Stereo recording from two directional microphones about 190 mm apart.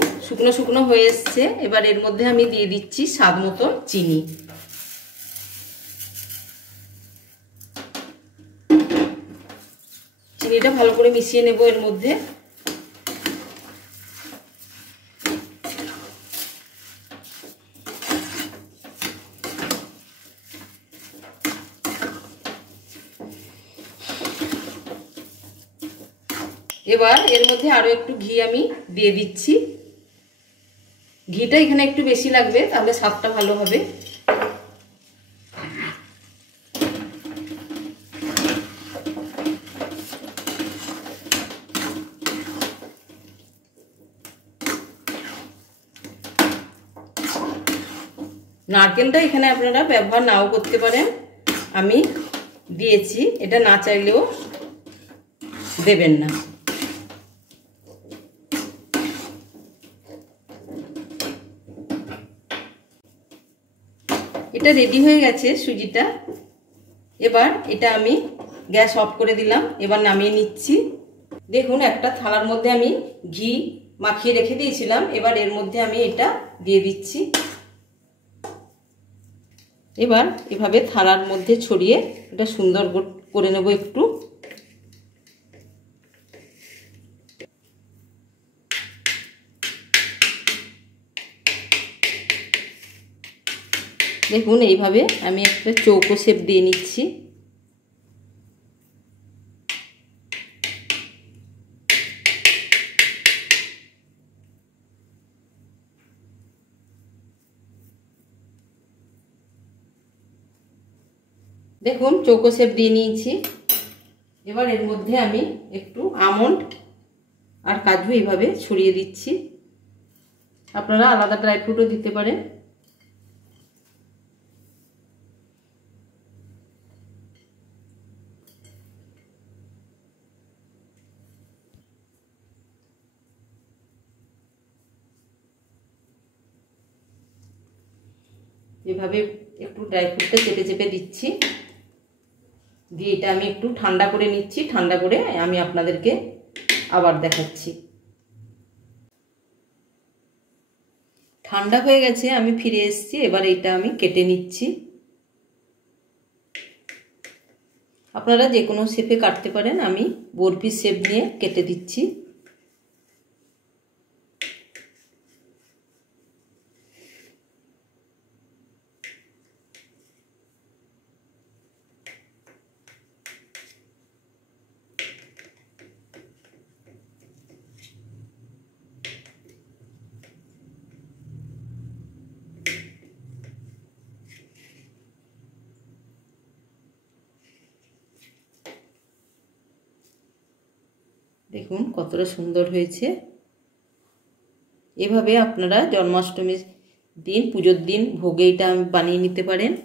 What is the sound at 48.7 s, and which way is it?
A woman's voice, 45° left (ahead or behind).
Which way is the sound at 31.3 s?
45° left (ahead or behind).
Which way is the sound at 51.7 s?
40° left (ahead or behind).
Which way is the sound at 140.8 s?
50° right (ahead or behind).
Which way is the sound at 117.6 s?
35° left (ahead or behind).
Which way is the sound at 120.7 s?
25° left (ahead or behind).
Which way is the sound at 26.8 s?
45° left (ahead or behind).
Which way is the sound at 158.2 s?
50° right (ahead or behind).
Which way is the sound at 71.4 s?
30° left (ahead or behind).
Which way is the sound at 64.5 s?
40° left (ahead or behind).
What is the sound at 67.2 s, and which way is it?
A woman's voice, 45° left (ahead or behind).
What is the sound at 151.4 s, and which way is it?
A woman's voice, 45° right (ahead or behind).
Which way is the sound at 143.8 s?
50° right (ahead or behind).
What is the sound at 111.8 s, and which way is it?
Speech, 20° left (ahead or behind).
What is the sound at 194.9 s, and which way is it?
A woman's voice, 45° right (ahead or behind).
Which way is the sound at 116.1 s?
30° left (ahead or behind).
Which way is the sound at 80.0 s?
25° left (ahead or behind).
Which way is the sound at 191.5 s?
45° right (ahead or behind).